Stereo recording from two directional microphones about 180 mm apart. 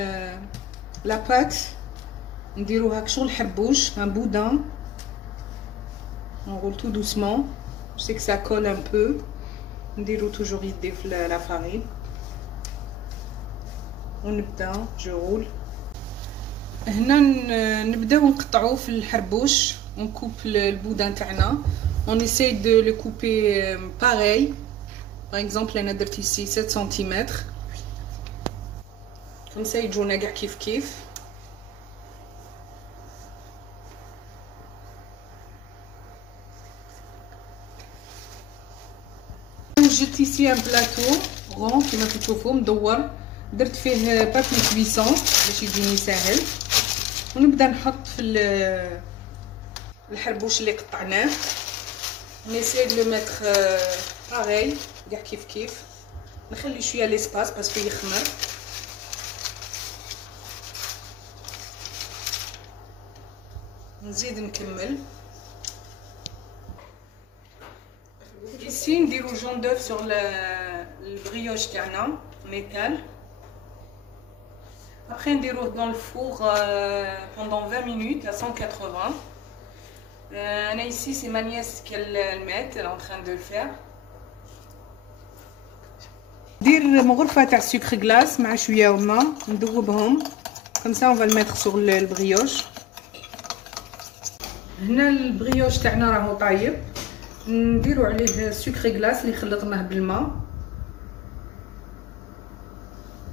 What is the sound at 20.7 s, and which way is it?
Speech, 40° left (ahead or behind).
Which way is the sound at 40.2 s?
45° right (ahead or behind).